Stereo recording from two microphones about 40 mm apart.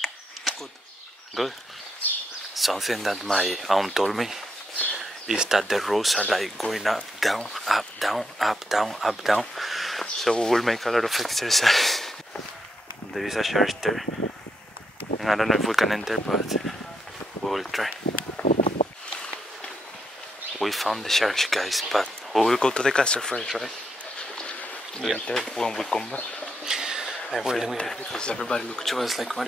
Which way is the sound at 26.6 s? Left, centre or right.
Centre.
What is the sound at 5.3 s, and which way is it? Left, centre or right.
Speech, centre.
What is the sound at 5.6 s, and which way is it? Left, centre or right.
Speech, centre.